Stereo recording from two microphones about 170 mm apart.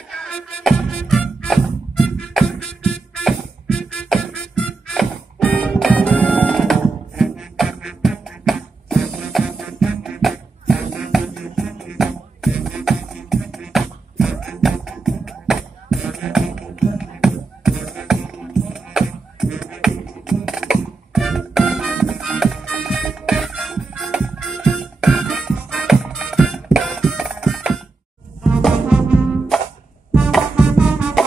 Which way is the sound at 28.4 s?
Centre (ahead or behind).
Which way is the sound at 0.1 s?
5° left (ahead or behind).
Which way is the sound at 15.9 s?
5° right (ahead or behind).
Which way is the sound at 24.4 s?
Centre (ahead or behind).